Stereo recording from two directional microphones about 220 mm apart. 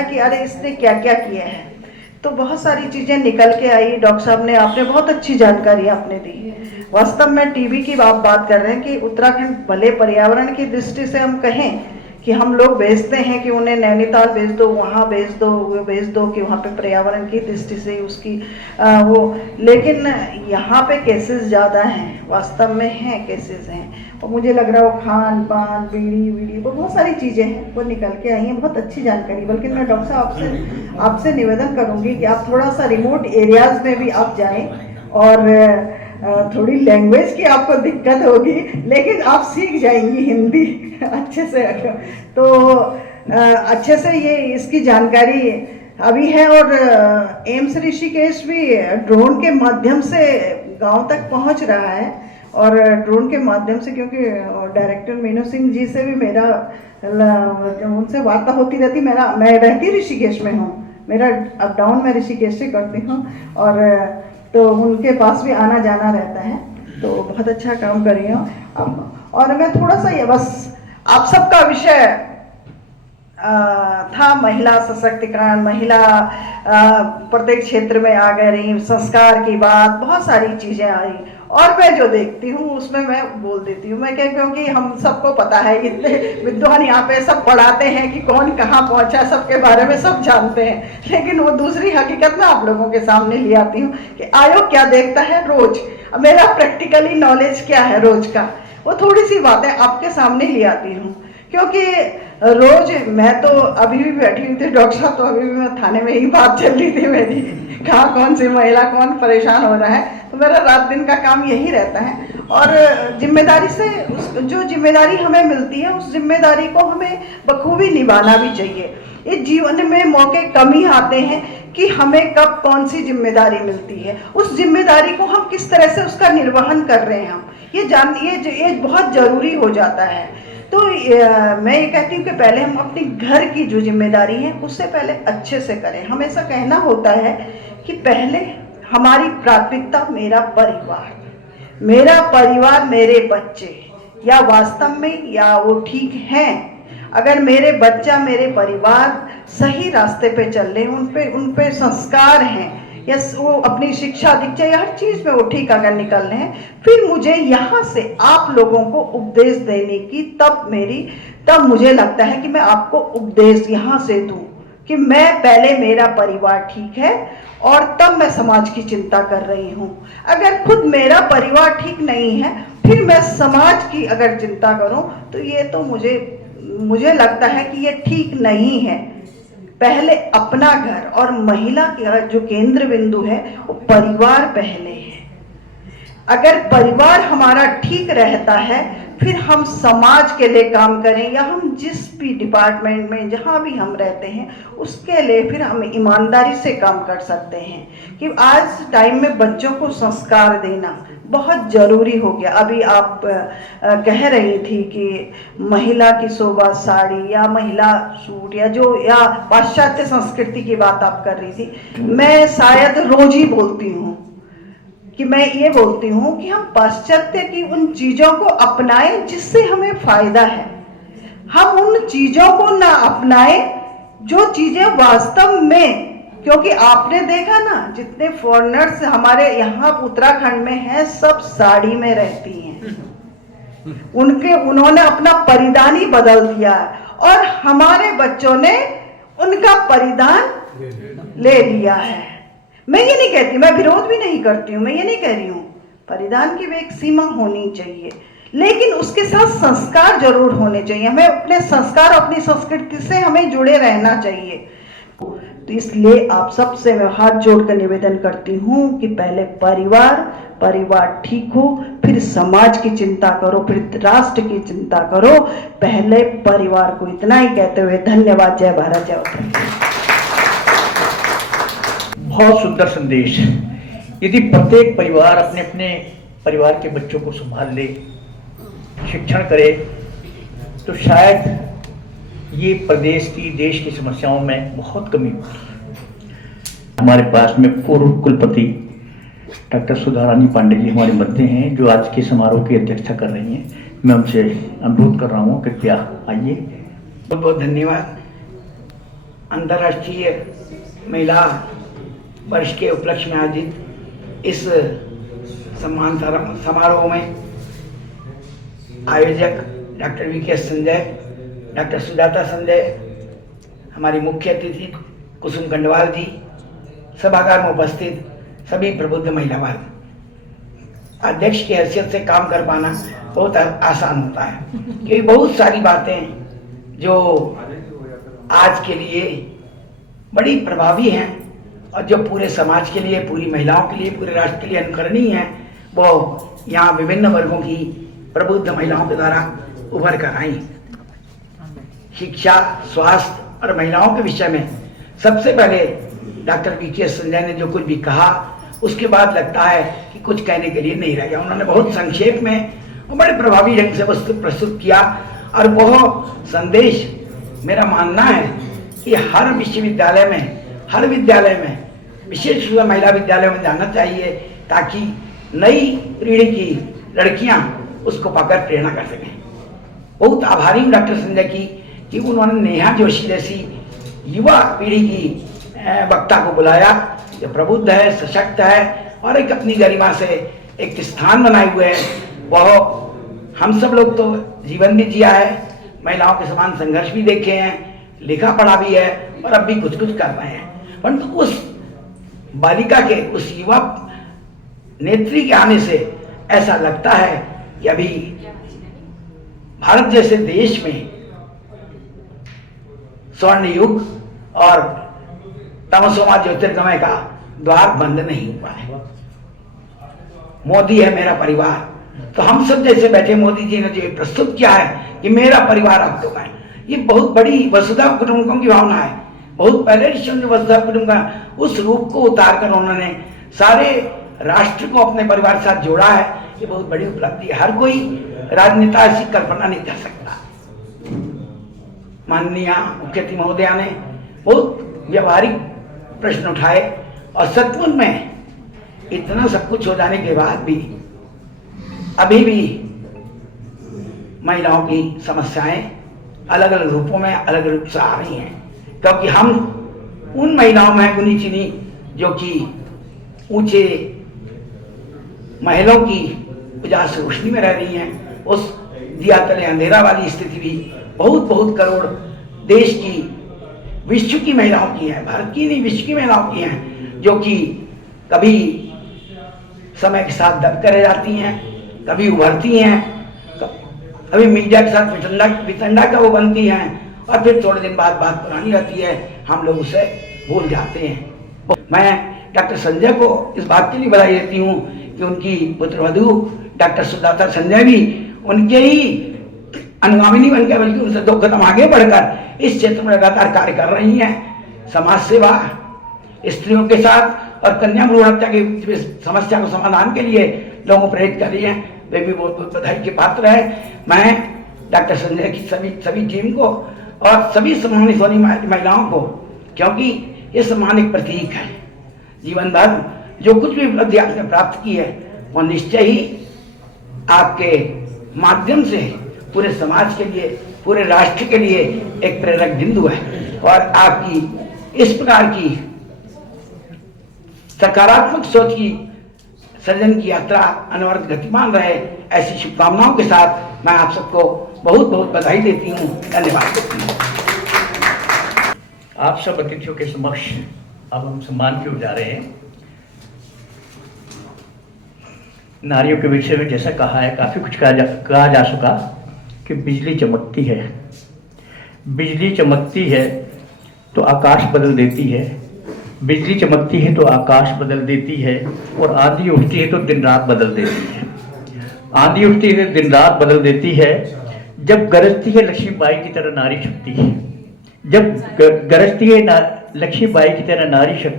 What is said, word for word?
कि अरे इसने क्या क्या किया है, तो बहुत सारी चीज़ें निकल के आई। डॉक्टर साहब ने आपने बहुत अच्छी जानकारी आपने दी। वास्तव में टीबी की आप बात कर रहे हैं कि उत्तराखंड भले पर्यावरण की दृष्टि से हम कहें कि हम लोग भेजते हैं कि उन्हें नैनीताल भेज दो, वहाँ भेज दो, वो भेज दो कि वहाँ पे पर्यावरण की दृष्टि से उसकी आ, वो, लेकिन यहाँ पे केसेस ज़्यादा हैं, वास्तव में हैं केसेस हैं। और मुझे लग रहा है वो खान पान बीड़ी वीड़ी वो बहुत सारी चीज़ें हैं वो निकल के आई हैं, बहुत अच्छी जानकारी। बल्कि मैं डॉक्टर साहब आपसे आपसे निवेदन करूँगी कि आप थोड़ा सा रिमोट एरियाज़ में भी आप जाएँ, और थोड़ी लैंग्वेज की आपको दिक्कत होगी लेकिन आप सीख जाएंगी हिंदी अच्छे से। तो अच्छे से ये इसकी जानकारी अभी है। और एम्स ऋषिकेश भी ड्रोन के माध्यम से गांव तक पहुंच रहा है, और ड्रोन के माध्यम से, क्योंकि डायरेक्टर मीनू सिंह जी से भी मेरा उनसे वार्ता होती रहती। मेरा मैं रहती ऋषिकेश में हूँ, मेरा अप डाउन मैं ऋषिकेश से करती हूँ, और तो उनके पास भी आना जाना रहता है। तो बहुत अच्छा काम कर रही हूँ। और मैं थोड़ा सा ये बस आप सबका विषय था महिला सशक्तिकरण, महिला प्रत्येक क्षेत्र में आ गए रही, संस्कार की बात, बहुत सारी चीज़ें आई। और मैं जो देखती हूँ उसमें मैं बोल देती हूँ। मैं क्या, क्योंकि हम सबको पता है, इतने विद्वान यहाँ पे सब पढ़ाते हैं कि कौन कहाँ पहुँचा, सबके बारे में सब जानते हैं, लेकिन वो दूसरी हकीकत मैं आप लोगों के सामने ले आती हूँ कि आयोग क्या देखता है रोज, मेरा प्रैक्टिकली नॉलेज क्या है रोज का, वो थोड़ी सी बातें आपके सामने ले आती हूँ। क्योंकि रोज मैं तो अभी भी बैठी हुई थी डॉक्टर साहब, तो अभी भी मैं थाने में ही बात चल रही थी मेरी, कहाँ कौन सी महिला कौन परेशान हो रहा है। तो मेरा रात दिन का काम यही रहता है। और जिम्मेदारी से उस जो जिम्मेदारी हमें मिलती है उस जिम्मेदारी को हमें बखूबी निभाना भी चाहिए। इस जीवन में मौके कम ही आते हैं कि हमें कब कौन सी जिम्मेदारी मिलती है, उस जिम्मेदारी को हम किस तरह से उसका निर्वहन कर रहे हैं, हम ये जान ये, ये बहुत ज़रूरी हो जाता है। तो आ, मैं ये कहती हूँ कि पहले हम अपनी घर की जो जिम्मेदारी है उससे पहले अच्छे से करें। हमेशा कहना होता है कि पहले हमारी प्राथमिकता मेरा परिवार, मेरा परिवार, मेरे बच्चे, या वास्तव में या वो ठीक हैं। अगर मेरे बच्चा मेरे परिवार सही रास्ते पे चल रहे हैं, उन पे उन पे संस्कार हैं, या वो अपनी शिक्षा दीक्षा या हर चीज़ में वो ठीक अगर निकल रहे हैं, फिर मुझे यहाँ से आप लोगों को उपदेश देने की तब मेरी तब मुझे लगता है कि मैं आपको उपदेश यहाँ से दूँ कि मैं पहले मेरा परिवार ठीक है और तब मैं समाज की चिंता कर रही हूँ। अगर खुद मेरा परिवार ठीक नहीं है फिर मैं समाज की अगर चिंता करूँ तो ये तो मुझे मुझे लगता है कि ये ठीक नहीं है। पहले अपना घर, और महिला का जो केंद्र बिंदु है वो परिवार पहले है। अगर परिवार हमारा ठीक रहता है फिर हम समाज के लिए काम करें, या हम जिस भी डिपार्टमेंट में जहाँ भी हम रहते हैं उसके लिए फिर हम ईमानदारी से काम कर सकते हैं। कि आज टाइम में बच्चों को संस्कार देना बहुत ज़रूरी हो गया। अभी आप आ, कह रही थी कि महिला की शोभा साड़ी या महिला सूट या जो या पाश्चात्य संस्कृति की बात आप कर रही थी। मैं शायद रोज ही बोलती हूँ कि मैं ये बोलती हूँ कि हम पाश्चात्य की उन चीज़ों को अपनाएं जिससे हमें फ़ायदा है। हम उन चीज़ों को ना अपनाएं जो चीज़ें वास्तव में, क्योंकि आपने देखा ना जितने फॉरेनर्स हमारे यहाँ उत्तराखंड में हैं सब साड़ी में रहती हैं, उनके उन्होंने अपना परिधान ही बदल दिया और हमारे बच्चों ने उनका परिधान ले लिया है। मैं ये नहीं कहती, मैं विरोध भी नहीं करती हूँ, मैं ये नहीं कह रही हूँ, परिधान की भी एक सीमा होनी चाहिए, लेकिन उसके साथ संस्कार जरूर होने चाहिए। हमें अपने संस्कार अपनी संस्कृति से हमें जुड़े रहना चाहिए। तो इसलिए आप सबसे मैं हाथ जोड़कर निवेदन करती हूँ कि पहले परिवार परिवार ठीक हो, फिर समाज की चिंता करो, फिर राष्ट्र की चिंता करो, पहले परिवार को। इतना ही कहते हुए धन्यवाद। जय भारत, जय उत्तराखंड। बहुत सुंदर संदेश। यदि प्रत्येक परिवार अपने अपने परिवार के बच्चों को संभाल ले, शिक्षण करे, तो शायद ये प्रदेश की देश की समस्याओं में बहुत कमी होगी। हमारे पास में पूर्व कुलपति डॉक्टर सुधा रानी पांडे जी हमारे मध्य हैं, जो आज के समारोह की अध्यक्षता कर रही हैं। मैं उनसे अनुरोध कर रहा हूँ कृपया आइए। बहुत बहुत धन्यवाद। अंतर्राष्ट्रीय महिला वर्ष के उपलक्ष्य में आयोजित इस सम्मान समारोह में आयोजक डॉक्टर वी के संजय, डॉक्टर सुजाता संजय, हमारी मुख्य अतिथि कुसुम कंडवाल जी, सभागार में उपस्थित सभी प्रबुद्ध महिलावान, अध्यक्ष की हैसियत से काम कर पाना बहुत आसान होता है, क्योंकि बहुत सारी बातें जो आज के लिए बड़ी प्रभावी हैं और जो पूरे समाज के लिए, पूरी महिलाओं के लिए, पूरे राष्ट्र के लिए अनुकरणीय हैं, वो यहाँ विभिन्न वर्गों की प्रबुद्ध महिलाओं के द्वारा उभर कर आई। शिक्षा, स्वास्थ्य और महिलाओं के विषय में सबसे पहले डॉक्टर वी के संजय ने जो कुछ भी कहा, उसके बाद लगता है कि कुछ कहने के लिए नहीं रह गया। उन्होंने बहुत संक्षेप में और बड़े प्रभावी ढंग से वस्तु प्रस्तुत किया और वह संदेश, मेरा मानना है कि हर विश्वविद्यालय में, हर विद्यालय में, विशेष रूप से महिला विद्यालय में जाना चाहिए, ताकि नई पीढ़ी की लड़कियां उसको पाकर प्रेरणा कर सकें। बहुत आभारी हूँ डॉक्टर संजय की कि उन्होंने नेहा जोशी जैसी युवा पीढ़ी की वक्ता को बुलाया, जो प्रबुद्ध है, सशक्त है और एक अपनी गरिमा से एक स्थान बनाए हुए है। वह हम सब लोग तो जीवन भी जिया है, महिलाओं के समान संघर्ष भी देखे हैं, लिखा पढ़ा भी है और अब भी कुछ कुछ कर रहे हैं, परंतु उस बालिका के, उस युवा नेत्री के आने से ऐसा लगता है कि अभी भारत जैसे देश में स्वर्ण युग और तमसोमा ज्योतिर्गमय का द्वार बंद नहीं हुआ है। मोदी है मेरा परिवार, तो हम सब जैसे बैठे मोदी जी ने जो प्रस्तुत किया है कि मेरा परिवार आप लोग हैं, ये बहुत बड़ी वसुधा कुटुंबकम की भावना है। बहुत पहले ऋषियों ने वसुधा कुटुंबकम उस रूप को उतार कर उन्होंने सारे राष्ट्र को अपने परिवार के साथ जोड़ा है। ये बहुत बड़ी उपलब्धि है, हर कोई राजनेता ऐसी कल्पना नहीं कर सकता। माननीय मुख्यमंत्री महोदया ने बहुत व्यवहारिक प्रश्न उठाए और सचमुच में इतना सब कुछ हो जाने के बाद भी अभी भी महिलाओं की समस्याएं अलग अलग रूपों में अलग रूप से आ रही हैं, क्योंकि हम उन महिलाओं में गुनी चुनी जो कि ऊंचे महलों की उजास रोशनी में रह रही हैं, उस दिया तले अंधेरा वाली स्थिति भी बहुत बहुत करोड़ देश की, विश्व की महिलाओं की है, भारत की नहीं विश्व की महिलाओं की हैं, जो कि कभी समय के साथ दब कर जाती हैं, कभी उभरती हैं, कभी मीडिया के साथ वितंडा वितंडा का वो बनती हैं और फिर थोड़े दिन बाद बात पुरानी रहती है, हम लोग उसे भूल जाते हैं। मैं डॉक्टर संजय को इस बात के लिए बधाई देती हूँ कि उनकी पुत्रवधू डॉक्टर सुजाता संजय भी उनके ही अनुगामिनी बनकर, बल्कि उनसे दो कदम आगे बढ़कर इस क्षेत्र में लगातार कार्य कर रही हैं। समाज सेवा, स्त्रियों के साथ और कन्या भ्रूण हत्या की समस्या को समाधान के लिए लोगों को प्रेरित कर रही हैं, वे भी बहुत बहुत बधाई के पात्र है। मैं डॉक्टर संजय की सभी सभी टीम को और सभी सम्मानित होने महिलाओं को, क्योंकि ये सम्मान एक प्रतीक है, जीवन भर जो कुछ भी उपलब्धि आपने प्राप्त की है वो निश्चय ही आपके माध्यम से पूरे समाज के लिए, पूरे राष्ट्र के लिए एक प्रेरक बिंदु है। और आपकी इस प्रकार की सकारात्मक सोच की सृजन की यात्रा अनवरत गतिमान रहे, ऐसी शुभकामनाओं के साथ मैं आप सबको बहुत बहुत बधाई देती हूँ। धन्यवाद। आप सब अतिथियों के समक्ष अब हम सम्मान की ओर जा रहे हैं। नारियों के विषय में जैसा कहा है, काफ़ी कुछ कहा जा, कहा जा चुका कि बिजली चमकती है, बिजली चमकती है तो आकाश बदल देती है, बिजली चमकती है तो आकाश बदल देती है, और आंधी उठती है तो दिन रात बदल देती है। आंधी उठती है तो दिन रात बदल देती है। जब गरजती है लक्ष्मीबाई की तरह नारी शक्ति है, जब गरजती है लक्ष्मीबाई की तरह नारी शक्ति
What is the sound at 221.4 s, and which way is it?
A man's voice, 45° left (ahead or behind).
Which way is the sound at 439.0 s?
40° left (ahead or behind).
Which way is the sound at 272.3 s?
45° left (ahead or behind).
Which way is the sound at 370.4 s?
40° left (ahead or behind).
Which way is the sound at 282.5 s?
45° left (ahead or behind).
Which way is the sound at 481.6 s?
40° left (ahead or behind).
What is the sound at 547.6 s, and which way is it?
A man's voice, 45° left (ahead or behind).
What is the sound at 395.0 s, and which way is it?
A man's voice, 40° left (ahead or behind).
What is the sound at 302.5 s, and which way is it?
A man's voice, 45° left (ahead or behind).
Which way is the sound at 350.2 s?
45° left (ahead or behind).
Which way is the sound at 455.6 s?
40° left (ahead or behind).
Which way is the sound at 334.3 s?
45° left (ahead or behind).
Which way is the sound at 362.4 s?
45° left (ahead or behind).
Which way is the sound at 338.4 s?
45° left (ahead or behind).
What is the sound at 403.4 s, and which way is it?
A man's voice, 45° left (ahead or behind).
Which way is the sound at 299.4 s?
40° left (ahead or behind).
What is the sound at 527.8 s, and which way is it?
Speech, 45° left (ahead or behind).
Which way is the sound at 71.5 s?
45° left (ahead or behind).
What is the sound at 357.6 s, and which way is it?
Speech, 45° left (ahead or behind).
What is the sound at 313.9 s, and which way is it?
A man's voice, 45° left (ahead or behind).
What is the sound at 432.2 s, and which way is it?
A man's voice, 40° left (ahead or behind).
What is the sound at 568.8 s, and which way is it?
A man's voice, 45° left (ahead or behind).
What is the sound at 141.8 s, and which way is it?
Speech, 45° left (ahead or behind).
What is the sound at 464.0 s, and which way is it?
A woman's voice, 45° left (ahead or behind).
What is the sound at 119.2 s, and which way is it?
A woman's voice, 40° left (ahead or behind).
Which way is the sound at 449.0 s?
45° left (ahead or behind).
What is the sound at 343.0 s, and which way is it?
A man's voice, 45° left (ahead or behind).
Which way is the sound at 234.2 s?
40° left (ahead or behind).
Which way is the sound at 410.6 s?
45° left (ahead or behind).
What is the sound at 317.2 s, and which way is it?
A man's voice, 45° left (ahead or behind).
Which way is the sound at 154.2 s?
40° left (ahead or behind).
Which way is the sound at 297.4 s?
40° left (ahead or behind).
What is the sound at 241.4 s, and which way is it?
Speech, 40° left (ahead or behind).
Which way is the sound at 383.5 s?
40° left (ahead or behind).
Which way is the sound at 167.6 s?
40° left (ahead or behind).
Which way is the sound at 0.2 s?
40° left (ahead or behind).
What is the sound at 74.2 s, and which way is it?
A woman's voice, 45° left (ahead or behind).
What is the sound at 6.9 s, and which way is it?
A woman's voice, 40° left (ahead or behind).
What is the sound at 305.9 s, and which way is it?
A man's voice, 40° left (ahead or behind).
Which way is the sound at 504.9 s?
40° left (ahead or behind).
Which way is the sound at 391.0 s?
40° left (ahead or behind).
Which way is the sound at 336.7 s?
40° left (ahead or behind).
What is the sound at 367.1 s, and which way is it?
A man's voice, 40° left (ahead or behind).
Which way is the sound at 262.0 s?
40° left (ahead or behind).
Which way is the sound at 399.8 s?
40° left (ahead or behind).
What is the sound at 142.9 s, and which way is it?
A woman's voice, 40° left (ahead or behind).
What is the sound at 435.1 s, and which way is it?
A man's voice, 45° left (ahead or behind).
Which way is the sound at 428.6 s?
45° left (ahead or behind).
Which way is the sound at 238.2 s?
40° left (ahead or behind).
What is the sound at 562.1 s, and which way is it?
A man's voice, 45° left (ahead or behind).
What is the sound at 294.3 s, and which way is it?
A man's voice, 55° left (ahead or behind).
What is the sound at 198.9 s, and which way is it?
A woman's voice, 45° left (ahead or behind).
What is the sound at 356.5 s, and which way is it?
A man's voice, 45° left (ahead or behind).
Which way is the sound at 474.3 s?
50° left (ahead or behind).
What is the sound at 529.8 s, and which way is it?
A man's voice, 40° left (ahead or behind).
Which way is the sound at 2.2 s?
40° left (ahead or behind).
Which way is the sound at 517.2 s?
40° left (ahead or behind).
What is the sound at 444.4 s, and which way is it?
A man's voice, 40° left (ahead or behind).